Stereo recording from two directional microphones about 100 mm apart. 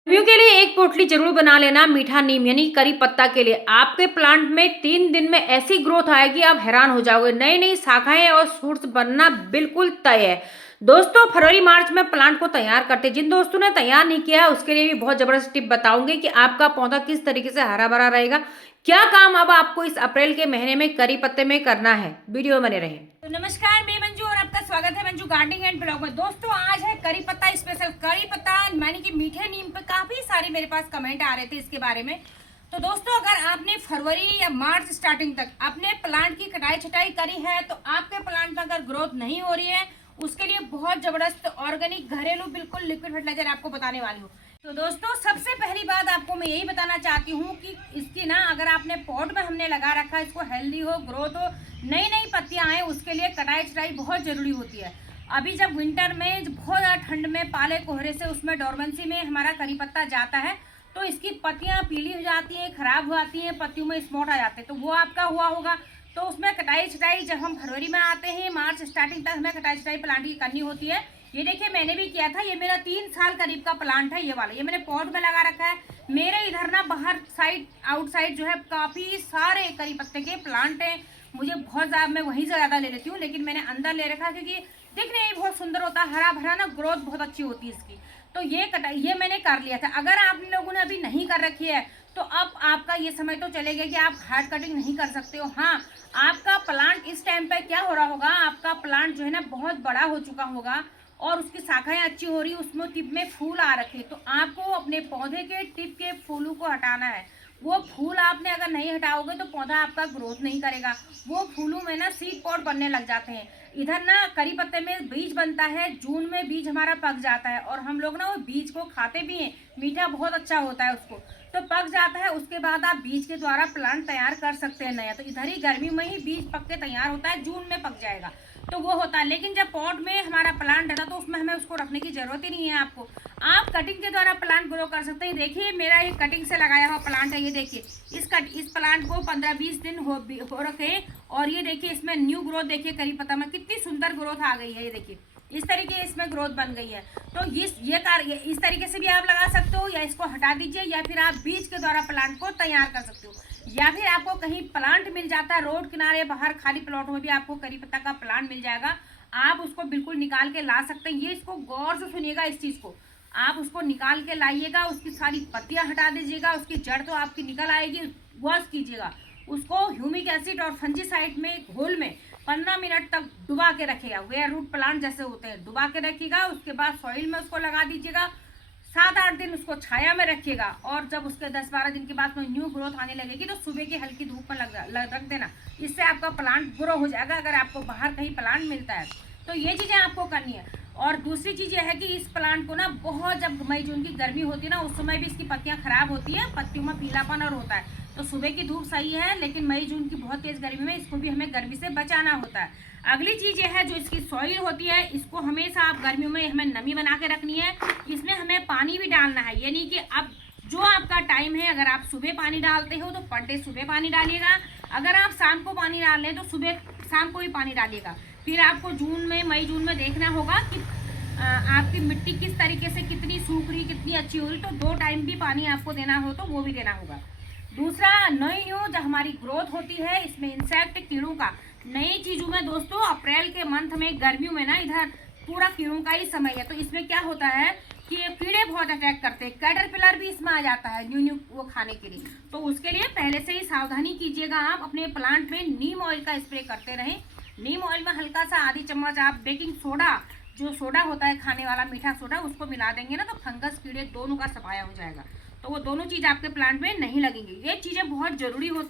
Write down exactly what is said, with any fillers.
गर्मियों के लिए एक पोटली जरूर बना लेना मीठा नीम यानी करी पत्ता के लिए। आपके प्लांट में तीन दिन में ऐसी ग्रोथ आएगी आप हैरान हो जाओगे। नई नई शाखाएं और शूट्स बनना बिल्कुल तय है। दोस्तों फरवरी मार्च में प्लांट को तैयार करते, जिन दोस्तों ने तैयार नहीं किया है उसके लिए भी बहुत जबरदस्त टिप बताऊंगी कि आपका पौधा किस तरीके से हरा भरा रहेगा, क्या काम अब आपको इस अप्रैल के महीने में करी पत्ते में करना है। वीडियो में बने रहें। तो नमस्कार, मैं मंजू और आपका स्वागत है मंजू गार्डनिंग एंड ब्लॉग में। दोस्तों आज है करी पत्ता स्पेशल। करी पत्ता माने कि मीठे नीम पे काफी सारे मेरे पास कमेंट आ रहे थे इसके बारे में। तो दोस्तों अगर आपने फरवरी या मार्च स्टार्टिंग तक अपने प्लांट की कटाई छटाई करी है तो आपके प्लांट में अगर ग्रोथ नहीं हो रही है उसके लिए बहुत जबरदस्त ऑर्गेनिक घरेलू बिल्कुल लिक्विड फर्टिलाइजर आपको बताने वाली हूँ। तो दोस्तों सबसे पहली बात आपको मैं यही बताना चाहती हूँ कि इसकी ना अगर आपने पॉट में हमने लगा रखा है, इसको हेल्दी हो, ग्रोथ हो, नई नई पत्तियां आए, उसके लिए कटाई छटाई बहुत जरूरी होती है। अभी जब विंटर में बहुत ज़्यादा ठंड में पाले कोहरे से उसमें डोरमेंसी में हमारा करी पत्ता जाता है तो इसकी पत्तियाँ पीली हो जाती हैं, खराब हो जाती हैं, पत्तियों में स्पॉट आ जाते हैं। तो वो आपका हुआ होगा। तो उसमें कटाई छटाई जब हम फरवरी में आते हैं मार्च स्टार्टिंग तक हमें कटाई छटाई प्लांट की करनी होती है। ये देखिए मैंने भी किया था। ये मेरा तीन साल करीब का प्लांट है ये वाला। ये मैंने पॉट में लगा रखा है। मेरे इधर ना बाहर साइड आउटसाइड जो है काफ़ी सारे करी पत्ते के प्लांट हैं। मुझे बहुत ज़्यादा, मैं वहीं से ज़्यादा ले लेती हूँ, लेकिन मैंने अंदर ले रखा क्योंकि दिखने में बहुत सुंदर होता है, हरा भरा ना, ग्रोथ बहुत अच्छी होती है इसकी। तो ये कटाई ये मैंने कर लिया था। अगर आप लोगों ने अभी नहीं कर रखी है तो अब आपका ये समझ तो चलेगा कि आप हार्ड कटिंग नहीं कर सकते हो। हाँ, आपका प्लांट इस टाइम पे क्या हो रहा होगा, आपका प्लांट जो है ना बहुत बड़ा हो चुका होगा और उसकी शाखाएं अच्छी हो रही, उसमें टिप में फूल आ रखे। तो आपको अपने पौधे के टिप के फूलों को हटाना है। वो फूल आपने अगर नहीं हटाओगे तो पौधा आपका ग्रोथ नहीं करेगा। वो फूलों में ना सीड पॉट बनने लग जाते हैं। इधर ना करी पत्ते में बीज बनता है, जून में बीज हमारा पक जाता है और हम लोग ना वो बीज को खाते भी हैं, मीठा बहुत अच्छा होता है उसको, तो पक जाता है। उसके बाद आप बीज के द्वारा प्लांट तैयार कर सकते हैं नया। तो इधर ही गर्मी में ही बीज पक के तैयार होता है, जून में पक जाएगा तो वो होता है। लेकिन जब पॉट में हमारा प्लांट है ना तो उसमें हमें उसको रखने की जरूरत ही नहीं है। आपको आप कटिंग के द्वारा प्लांट ग्रो कर सकते हैं। देखिए मेरा ये कटिंग से लगाया हुआ प्लांट है। ये देखिए इस कट इस प्लांट को पंद्रह बीस दिन हो, हो रखे और ये देखिए इसमें न्यू ग्रोथ देखिए करी पत्ता में कितनी सुंदर ग्रोथ आ गई है। ये देखिए इस तरीके इसमें ग्रोथ बन गई है। तो इस ये कार्य इस तरीके से भी आप लगा सकते हो या इसको हटा दीजिए या फिर आप बीज के द्वारा प्लांट को तैयार कर सकते हो। या फिर आपको कहीं प्लांट मिल जाता है रोड किनारे बाहर खाली प्लॉट में भी आपको करी पत्ता का प्लांट मिल जाएगा। आप उसको बिल्कुल निकाल के ला सकते हैं। ये इसको गौर से सुनिएगा, इस चीज़ को आप उसको निकाल के लाइएगा, उसकी सारी पत्तियां हटा दीजिएगा, उसकी जड़ तो आपकी निकल आएगी, वॉश कीजिएगा उसको ह्यूमिक एसिड और फंजीसाइड में घोल में पंद्रह मिनट तक डुबा के रखिएगा। वेयर रूट प्लांट जैसे होते हैं डुबा के रखिएगा। उसके बाद सॉइल में उसको लगा दीजिएगा। सात आठ दिन उसको छाया में रखिएगा और जब उसके दस बारह दिन के बाद में न्यू ग्रोथ आने लगेगी तो सुबह की हल्की धूप में लग, लग रख देना। इससे आपका प्लांट ग्रो हो जाएगा अगर आपको बाहर कहीं प्लांट मिलता है तो ये चीज़ें आपको करनी है। और दूसरी चीज़ यह है कि इस प्लांट को ना बहुत जब मई जून की गर्मी होती है ना उस समय भी इसकी पत्तियां खराब होती हैं, पत्तियों में पीलापन और होता है। तो सुबह की धूप सही है लेकिन मई जून की बहुत तेज़ गर्मी में इसको भी हमें गर्मी से बचाना होता है। अगली चीज़ यह है जो इसकी सॉइल होती है, इसको हमेशा आप गर्मियों में हमें नमी बना के रखनी है। इसमें हमें पानी भी डालना है, यानी कि अब जो आपका टाइम है अगर आप सुबह पानी डालते हो तो पर डे सुबह पानी डालिएगा। अगर आप शाम को पानी डाल रहे हैं तो सुबह शाम को ही पानी डालिएगा। फिर आपको जून में मई जून में देखना होगा कि आ, आपकी मिट्टी किस तरीके से कितनी सूख रही कितनी अच्छी हो रही। तो दो टाइम भी पानी आपको देना हो तो वो भी देना होगा। दूसरा नई न्यू जब हमारी ग्रोथ होती है इसमें इंसेक्ट कीड़ों का नई चीज़ों में दोस्तों अप्रैल के मंथ में गर्मियों में ना इधर पूरा कीड़ों का ही समय है। तो इसमें क्या होता है कि ये कीड़े बहुत अटैक करते हैं, कैटरपिलर भी इसमें आ जाता है न्यू न्यू वो खाने के लिए। तो उसके लिए पहले से ही सावधानी कीजिएगा। आप अपने प्लांट में नीम ऑयल का स्प्रे करते रहें। नीम ऑयल में हल्का सा आधी चम्मच आप बेकिंग सोडा जो सोडा होता है खाने वाला मीठा सोडा उसको मिला देंगे ना तो फंगस कीड़े दोनों का सफाया हो जाएगा। तो वो दोनों चीज़ आपके प्लांट में नहीं लगेंगी। ये चीज़ें बहुत ज़रूरी होती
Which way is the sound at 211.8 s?
20° left (ahead or behind).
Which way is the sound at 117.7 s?
20° left (ahead or behind).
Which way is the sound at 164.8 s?
20° left (ahead or behind).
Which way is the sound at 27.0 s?
25° left (ahead or behind).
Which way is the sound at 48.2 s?
25° left (ahead or behind).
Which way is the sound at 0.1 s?
Centre (ahead or behind).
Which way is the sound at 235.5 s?
20° left (ahead or behind).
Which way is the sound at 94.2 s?
20° left (ahead or behind).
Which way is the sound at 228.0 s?
20° left (ahead or behind).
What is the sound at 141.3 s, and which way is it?
A woman's voice, 20° left (ahead or behind).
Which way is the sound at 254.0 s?
10° left (ahead or behind).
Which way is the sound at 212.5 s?
20° left (ahead or behind).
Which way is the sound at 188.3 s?
25° left (ahead or behind).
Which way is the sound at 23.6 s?
20° left (ahead or behind).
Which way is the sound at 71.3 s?
25° left (ahead or behind).